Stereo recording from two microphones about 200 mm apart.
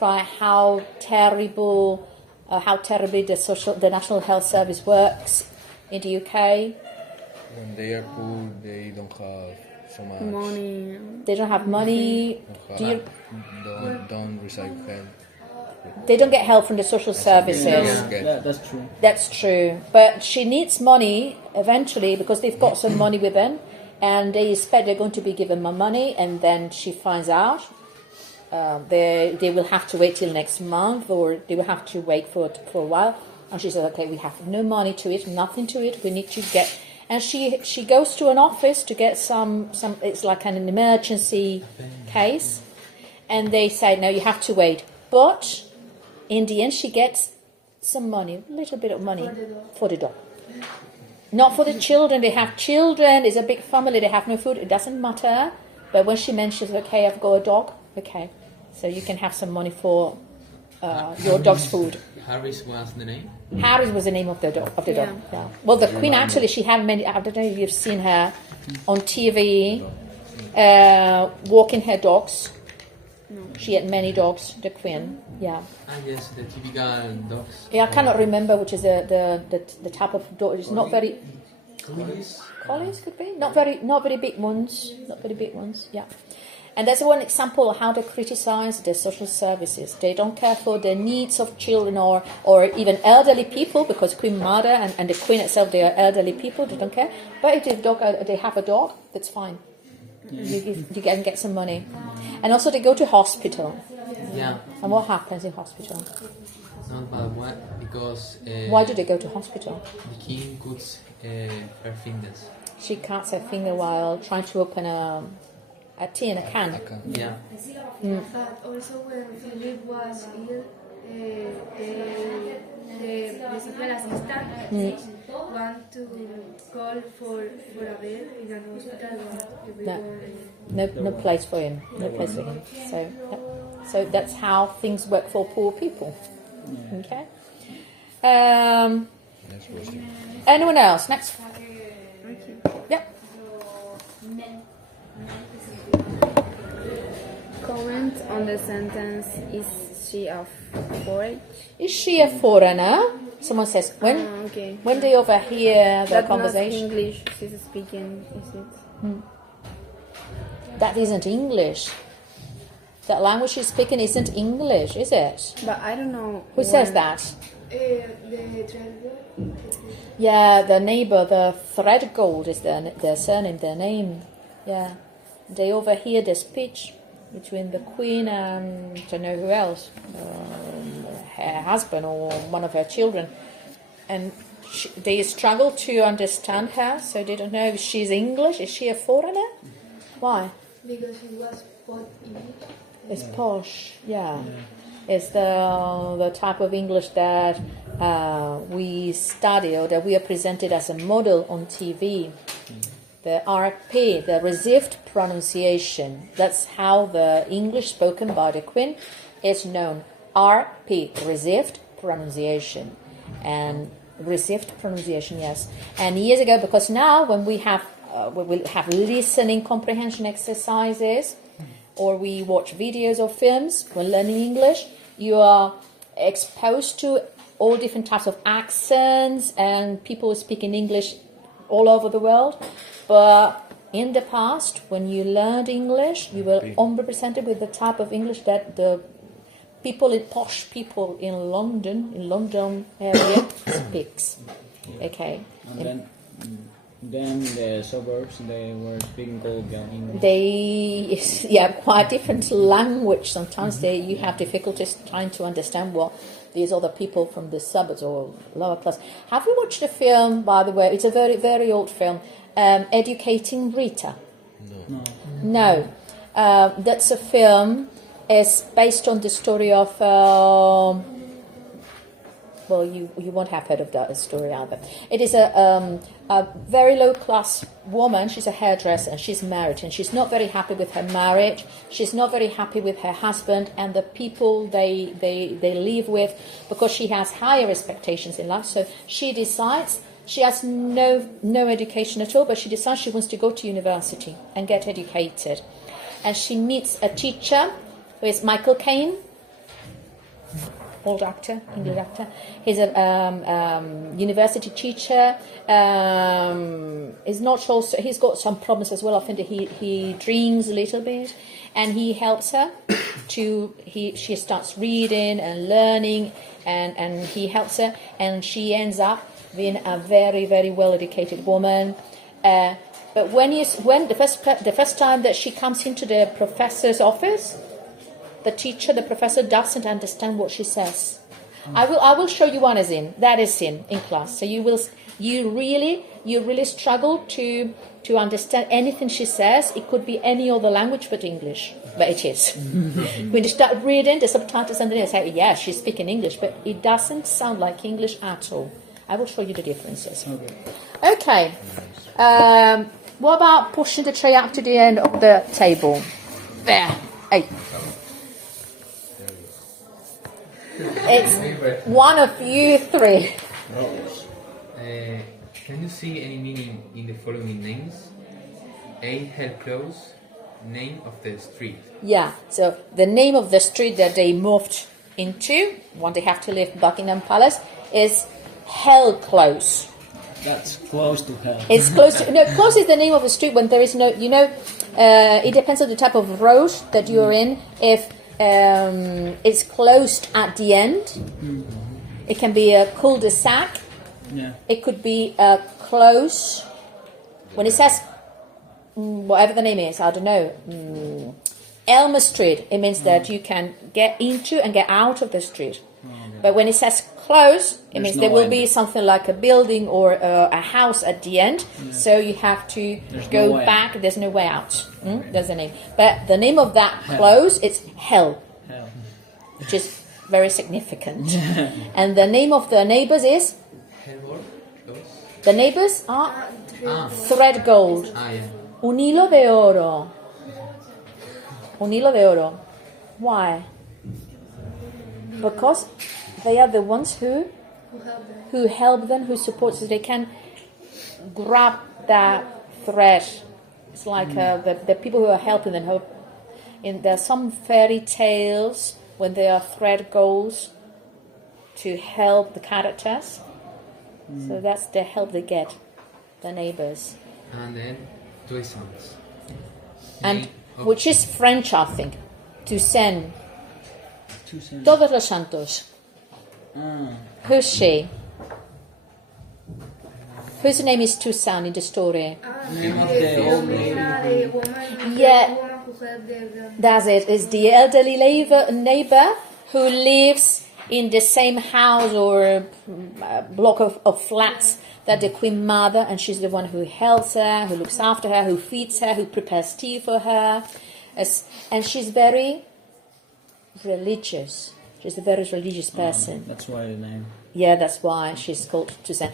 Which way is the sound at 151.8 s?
30° right (ahead or behind).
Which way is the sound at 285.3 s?
30° right (ahead or behind).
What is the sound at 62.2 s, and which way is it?
Speech, 60° left (ahead or behind).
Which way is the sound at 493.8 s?
25° right (ahead or behind).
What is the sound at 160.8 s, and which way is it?
A woman's voice, 25° right (ahead or behind).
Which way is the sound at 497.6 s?
30° right (ahead or behind).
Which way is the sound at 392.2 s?
30° right (ahead or behind).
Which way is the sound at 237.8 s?
30° right (ahead or behind).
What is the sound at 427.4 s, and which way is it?
A woman's voice, 25° right (ahead or behind).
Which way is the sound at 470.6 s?
30° right (ahead or behind).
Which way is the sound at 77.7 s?
30° right (ahead or behind).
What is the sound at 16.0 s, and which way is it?
A woman's voice, 30° right (ahead or behind).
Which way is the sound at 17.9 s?
45° left (ahead or behind).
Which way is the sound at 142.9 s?
35° right (ahead or behind).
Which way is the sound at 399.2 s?
25° right (ahead or behind).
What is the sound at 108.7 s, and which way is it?
Speech, 30° right (ahead or behind).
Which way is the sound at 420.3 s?
30° right (ahead or behind).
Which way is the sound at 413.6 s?
35° right (ahead or behind).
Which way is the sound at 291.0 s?
30° right (ahead or behind).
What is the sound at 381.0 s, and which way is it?
A man's voice, 40° left (ahead or behind).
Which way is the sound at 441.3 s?
30° right (ahead or behind).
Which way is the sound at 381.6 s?
30° right (ahead or behind).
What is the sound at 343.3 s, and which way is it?
A woman's voice, 30° right (ahead or behind).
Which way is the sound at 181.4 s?
30° right (ahead or behind).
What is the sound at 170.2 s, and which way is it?
A woman's voice, 30° right (ahead or behind).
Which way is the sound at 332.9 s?
30° right (ahead or behind).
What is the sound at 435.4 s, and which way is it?
A woman's voice, 25° right (ahead or behind).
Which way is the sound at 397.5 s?
30° right (ahead or behind).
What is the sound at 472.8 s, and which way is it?
Speech, 55° left (ahead or behind).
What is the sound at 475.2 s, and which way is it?
A woman's voice, 30° right (ahead or behind).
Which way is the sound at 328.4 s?
35° right (ahead or behind).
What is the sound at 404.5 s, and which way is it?
A woman's voice, 30° right (ahead or behind).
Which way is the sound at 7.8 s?
40° left (ahead or behind).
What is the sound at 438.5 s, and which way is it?
A woman's voice, 25° right (ahead or behind).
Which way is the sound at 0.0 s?
25° right (ahead or behind).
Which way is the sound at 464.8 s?
30° right (ahead or behind).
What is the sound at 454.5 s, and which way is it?
A woman's voice, 35° right (ahead or behind).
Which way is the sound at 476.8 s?
30° right (ahead or behind).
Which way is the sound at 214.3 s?
30° right (ahead or behind).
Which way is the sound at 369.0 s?
65° left (ahead or behind).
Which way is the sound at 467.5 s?
30° right (ahead or behind).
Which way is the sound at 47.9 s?
30° right (ahead or behind).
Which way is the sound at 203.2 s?
30° right (ahead or behind).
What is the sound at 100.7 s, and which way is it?
Speech, 30° right (ahead or behind).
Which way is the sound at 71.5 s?
30° right (ahead or behind).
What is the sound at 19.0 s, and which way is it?
A woman's voice, 30° right (ahead or behind).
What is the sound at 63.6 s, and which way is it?
A woman's voice, 30° right (ahead or behind).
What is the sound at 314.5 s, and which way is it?
A woman's voice, 30° right (ahead or behind).